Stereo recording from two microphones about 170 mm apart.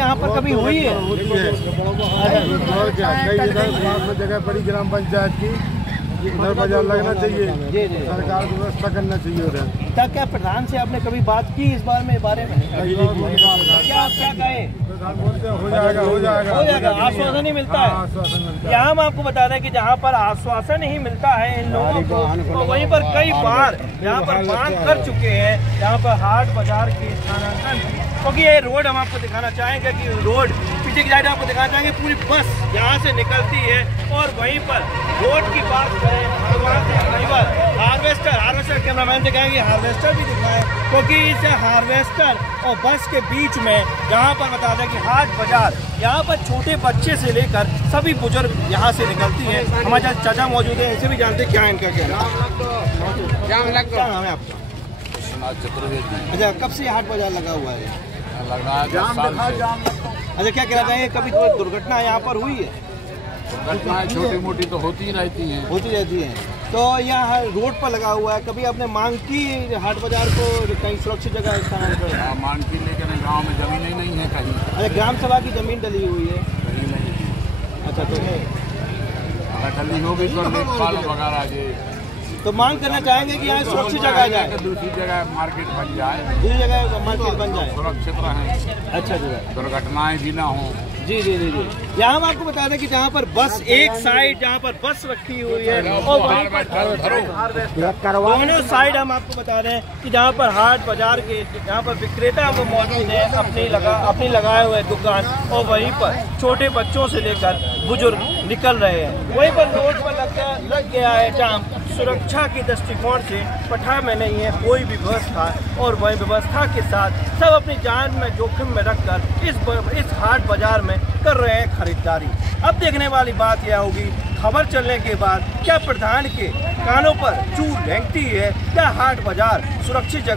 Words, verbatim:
यहाँ पर कभी हुई है? जगह बड़ी ग्राम पंचायत की इधर बाजार लगना चाहिए, सरकार को व्यवस्था करना चाहिए उधर। क्या क्या प्रधान से आपने कभी बात की इस बार में बारे में? क्या क्या कहे? बोलते हैं हो जाएगा हो जाएगा हो जाएगा, आश्वासन ही मिलता है। यहाँ हम आपको बता दें कि जहाँ पर आश्वासन ही मिलता है इन लोगों को, तो वहीं पर कई बार यहाँ पर मांग कर चुके हैं यहाँ पर हाट बाजार के स्थानांतरण, क्योंकि ये रोड हम आपको दिखाना चाहेंगे कि रोड पीछे की साइड आपको दिखाना चाहेंगे, पूरी बस यहाँ से निकलती है और वहीं पर रोड की बात करें तो वहाँ से हार्वेस्टर हार्वेस्टर कैमरामैन से कहेंगे हार्वेस्टर भी दिखाएं, क्योंकि इस हार्वेस्टर और बस के बीच में जहाँ पर बता दें कि हाट बाजार, यहाँ पर छोटे बच्चे से लेकर सभी बुजुर्ग यहाँ से निकलती हैं। हमारे साथ चाचा मौजूद है, इनसे भी जानते क्या है इनका कहना। क्या नाम है आपका? अच्छा, कब से हाट बाजार लगा हुआ है? अच्छा, क्या कहना चाहिए, कभी कोई दुर्घटना यहाँ पर हुई है? दुर्घटनाएं छोटी मोटी तो होती ही रहती हैं होती रहती हैं तो यहाँ रोड पर लगा हुआ है, कभी आपने मांग की हाट बाजार को कहीं सुरक्षित जगह स्थानांतरित? हाँ, मांग की, लेकिन गांव में जमीन ही नहीं है कहीं। अच्छा, ग्राम सभा की जमीन डली हुई है? कहीं नहीं। अच्छा, तो डली होगी तो वगैरह जी, तो मांग करना चाहेंगे कि यहाँ सुरक्षित जगह जाए, दूसरी जगह मार्केट बन जाए, दूसरी जगह मार्केट बन जाए, सुरक्षित रहें। अच्छा जगह, दुर्घटनाएं भी ना हो। जी जी जी जी यहाँ हम आपको बता दें कि जहाँ पर बस एक साइड जहाँ पर बस रखी हुई है और वहीं पर दोनों साइड हम आपको बता रहे हैं कि जहाँ पर हाट बाजार के जहाँ पर विक्रेता वो मौजूद है अपनी लगा अपनी लगाए हुए दुकान, और वहीं पर छोटे बच्चों से लेकर बुजुर्ग निकल रहे हैं। वहीं पर रोड पर लग गया लग गया है जाम। सुरक्षा के दृष्टिकोण से पटना में नहीं है कोई भी व्यवस्था, और वही व्यवस्था के साथ सब अपनी जान में जोखिम में रखकर इस इस हाट बाजार में कर रहे हैं खरीदारी। अब देखने वाली बात यह होगी खबर चलने के बाद क्या प्रधान के कानों पर चूल रेंगती है, क्या हाट बाजार सुरक्षित जगह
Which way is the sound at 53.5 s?
60° left (ahead or behind).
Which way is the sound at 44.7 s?
15° right (ahead or behind).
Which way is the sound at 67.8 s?
20° left (ahead or behind).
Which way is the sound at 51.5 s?
35° left (ahead or behind).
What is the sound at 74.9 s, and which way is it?
Speech, 20° left (ahead or behind).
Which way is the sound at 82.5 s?
15° left (ahead or behind).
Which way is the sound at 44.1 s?
35° right (ahead or behind).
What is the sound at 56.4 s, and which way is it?
Speech, 55° left (ahead or behind).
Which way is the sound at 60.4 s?
65° left (ahead or behind).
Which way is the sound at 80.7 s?
10° left (ahead or behind).